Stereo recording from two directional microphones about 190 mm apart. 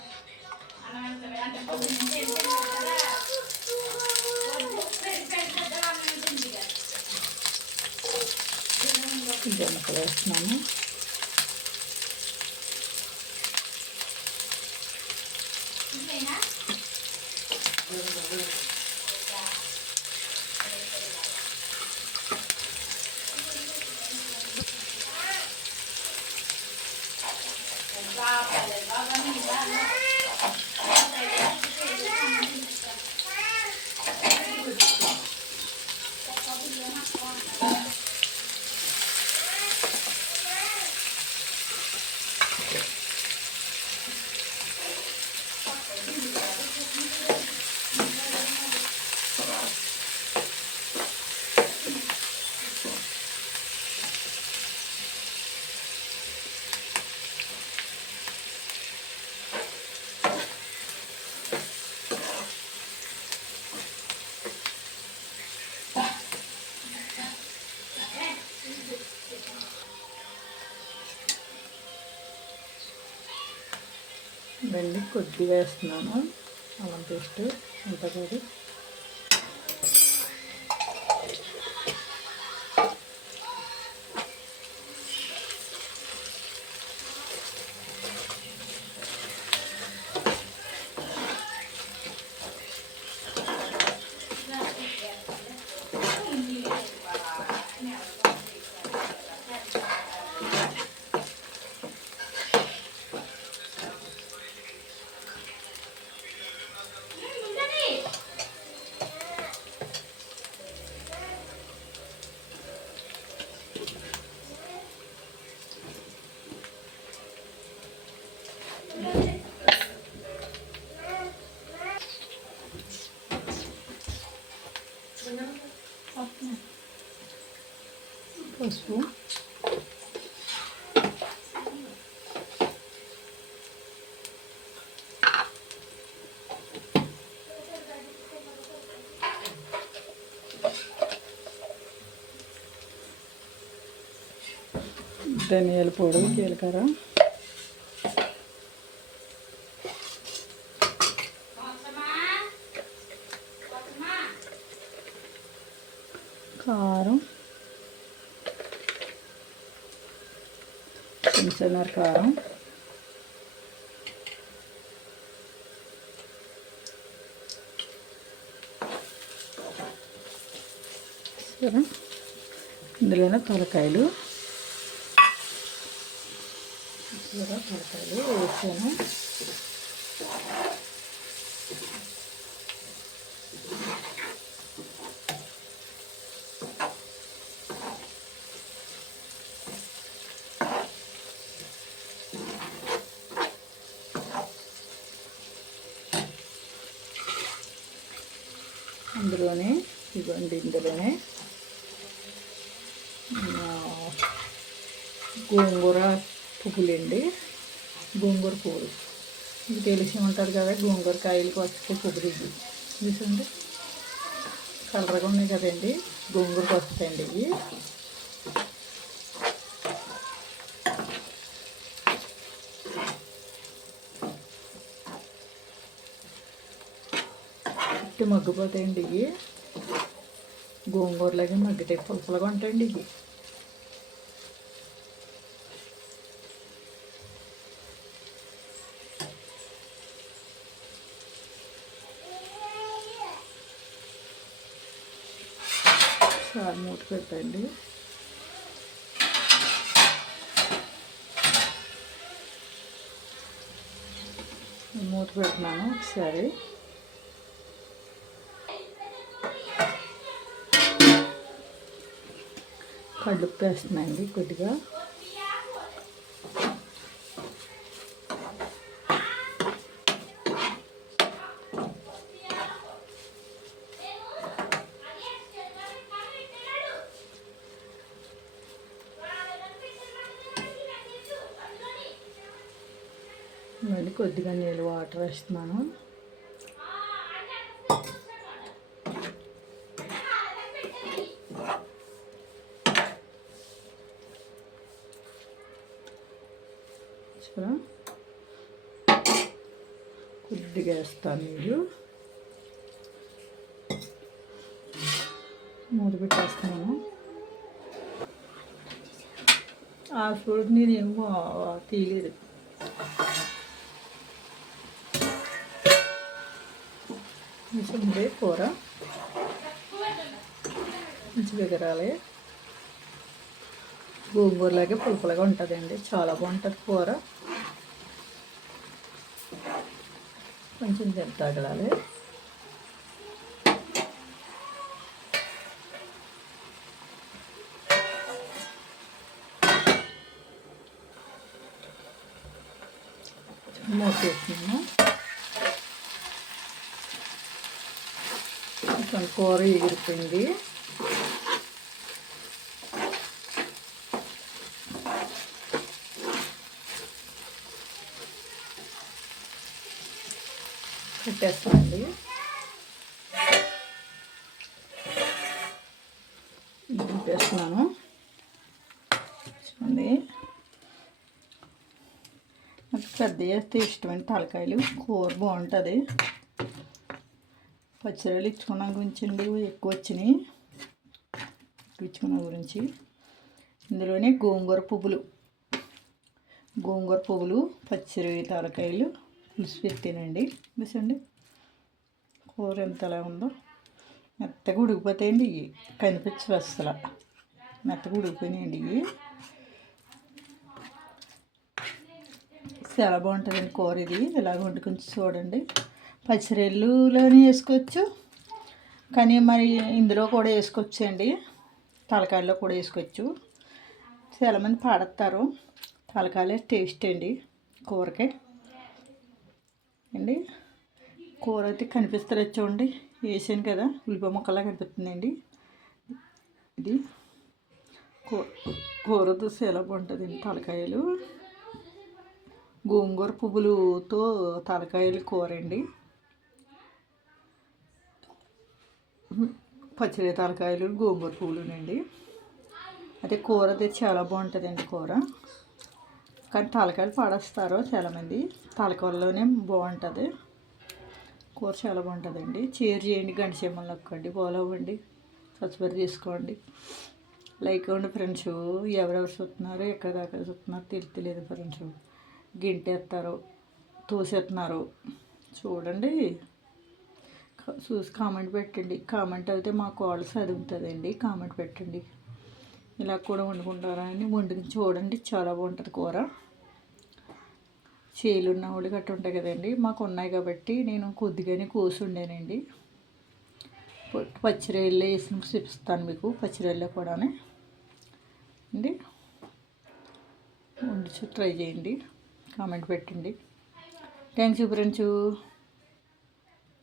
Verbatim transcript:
ఇదే ముక్కలు వేస్తున్నాను. వెల్లి కొద్దిగా వేస్తున్నాను, అల్లం పేస్ట్ అంత కాదు. పసుపు, ధనియాల పొడి, జీలకర్ర, కారం, కొంచెం కారం, సరే. ఇందులోనే తలకాయలు తలకాయలు వేసాను. అందులోనే ఇవ్వండి, ఇందులోనే గోంగూర పువ్వులండి, గోంగూర పువ్వులు మీకు తెలిసి ఉంటుంది కదా, గోంగూర కాయలు పసుపు పువ్వులు ఇవి చూసండి, కలర్గా ఉన్నాయి కదండి, గోంగూరకు వస్తాయండి ఇవి. మగ్గిపోతాయండి ఇవి, గోంగూరలాగే మగ్గితే పులుపులుగా ఉంటాయండి ఇవి. చాలా మూత పెట్టండి. మూత పెడుతున్నాను ఒకసారి. కళ్ళుప్పు వేస్తున్నాయండి కొద్దిగా. మళ్ళీ కొద్దిగా నీళ్ళు వాటర్ వేస్తున్నాను. కొద్దిగా వేస్తాను నీళ్ళు, మూత పెట్టేస్తున్నాను. ఆ ఫ్రూట్ నేనేమో తీయలేదు. ఉండే కూర మంచిగా ఎగరాలి. గోంగూరలాగే పులుపులుగా ఉంటుందండి, చాలా బాగుంటుంది కూర. కొంచెం తగలాలి. మూసేస్తున్నాను. కొంచెం కూర ఎగిరిపోయింది. పెట్టేస్తామండి. పెట్టేస్తున్నాను చూడండి. నాకు పెద్ద వేస్తే ఇష్టమైన తలకాయలు కూర బాగుంటుంది. పచ్చడిలు ఇచ్చుకున్న గురించి ఎక్కువ వచ్చినాయి. ఇచ్చుకున్న గురించి ఇందులోనే గోంగూర పువ్వులు గోంగూర పువ్వులు పచ్చడి తలకాయలు పులుసు పెట్టానండి. చూసండి కూర ఎంతలా ఉందో. మెత్తగా ఉడికిపోతాయండి ఇవి, కనిపించవు అసలు. మెత్తగా ఉడికిపోయినాయండి ఇవి. చాలా బాగుంటుందండి కూర ఇది. ఇలాగ వండుకొని చూడండి. పచ్చిరెల్లులోనే వేసుకోవచ్చు, కానీ మరి ఇందులో కూడా వేసుకోవచ్చు అండి. తలకాయల్లో కూడా వేసుకోవచ్చు. చాలామంది పాడతారు. తలకాయలే టేస్ట్ అండి కూరకి అండి. కూర అయితే కనిపిస్తలేదు చూడండి. వేసాను కదా, ఉల్లిపాయ ముక్కలా కనిపిస్తుందండి. ఇది కూర కూరతో చాలా బాగుంటుందండి. తలకాయలు గోంగూర పువ్వులతో తలకాయలు కూర అండి. పచ్చడి తలకాయలు గోంగూర పువ్వులునండి. అదే కూర అయితే చాలా బాగుంటుందండి కూర. కానీ తలకాయలు పాడేస్తారు చాలామంది. తలకాయల్లోనే బాగుంటుంది కూర, చాలా బాగుంటుందండి. చేరు చేయండి, గంట చెమ్మలు నొక్కండి, ఫాలో అవ్వండి, సబ్స్క్రైబ్ చేసుకోండి, లైక్ అవ్వండి ఫ్రెండ్స్. ఎవరెవరు చూస్తున్నారు, ఎక్కడ దాకా చూస్తున్నారు తెలియలేదు ఫ్రెండ్స్. గింటేస్తారు, తోసేస్తున్నారు చూడండి. చూసి కామెంట్ పెట్టండి. కామెంట్ అయితే మా కాల్ చదువుతుందండి. కామెంట్ పెట్టండి. ఇలా కూడా వండుకుంటారా అని వండుకుని చూడండి. చాలా బాగుంటుంది కూర. చేలు ఉన్న వాళ్ళు గట్ట ఉంటాయి కదండి, మాకు ఉన్నాయి కాబట్టి నేను కొద్దిగానే కోసి ఉండేనండి. పచ్చిరేళ్ళు వేసినప్పుడు చూపిస్తాను మీకు. పచ్చిరేళ్ళు కూడా అండి వండి ట్రై చేయండి. కామెంట్ పెట్టండి. Thanks you friends.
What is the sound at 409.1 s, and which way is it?
Speech, 25° right (ahead or behind).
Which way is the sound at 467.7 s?
10° right (ahead or behind).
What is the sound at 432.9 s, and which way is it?
Speech, 20° right (ahead or behind).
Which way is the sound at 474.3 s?
15° right (ahead or behind).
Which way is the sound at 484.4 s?
10° right (ahead or behind).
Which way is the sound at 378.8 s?
20° right (ahead or behind).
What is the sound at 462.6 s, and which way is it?
Speech, 10° right (ahead or behind).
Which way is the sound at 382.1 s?
25° right (ahead or behind).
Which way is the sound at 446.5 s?
20° right (ahead or behind).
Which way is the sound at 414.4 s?
20° right (ahead or behind).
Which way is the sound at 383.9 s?
20° right (ahead or behind).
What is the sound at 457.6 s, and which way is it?
Speech, 10° right (ahead or behind).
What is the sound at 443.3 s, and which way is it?
Speech, 10° right (ahead or behind).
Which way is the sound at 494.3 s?
5° right (ahead or behind).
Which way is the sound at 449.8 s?
20° right (ahead or behind).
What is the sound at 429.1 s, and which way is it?
Speech, 15° right (ahead or behind).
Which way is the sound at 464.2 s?
10° right (ahead or behind).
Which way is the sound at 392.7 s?
15° right (ahead or behind).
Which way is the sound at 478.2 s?
5° right (ahead or behind).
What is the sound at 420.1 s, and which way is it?
Speech, 25° right (ahead or behind).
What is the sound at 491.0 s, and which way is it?
Speech, 5° right (ahead or behind).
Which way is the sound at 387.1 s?
25° right (ahead or behind).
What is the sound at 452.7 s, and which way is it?
Speech, 15° right (ahead or behind).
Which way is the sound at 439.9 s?
15° right (ahead or behind).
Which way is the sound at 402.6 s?
20° right (ahead or behind).